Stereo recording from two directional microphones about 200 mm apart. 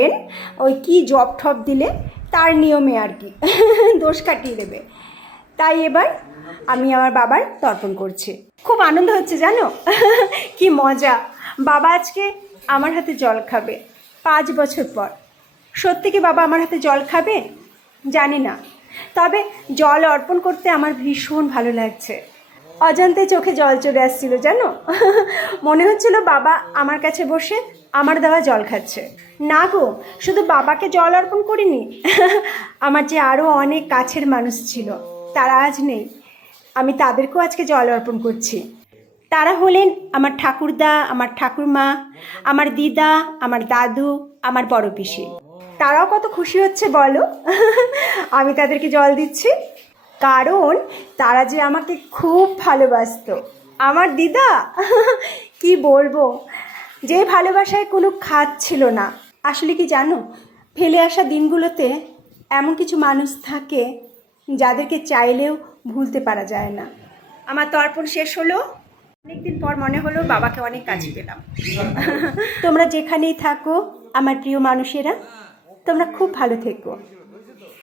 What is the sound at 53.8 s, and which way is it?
A woman's voice, centre (ahead or behind).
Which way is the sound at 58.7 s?
15° left (ahead or behind).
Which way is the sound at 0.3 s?
25° left (ahead or behind).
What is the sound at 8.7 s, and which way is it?
A woman's voice, centre (ahead or behind).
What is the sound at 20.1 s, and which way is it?
A woman's voice, 5° left (ahead or behind).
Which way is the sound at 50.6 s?
20° left (ahead or behind).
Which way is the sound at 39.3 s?
5° left (ahead or behind).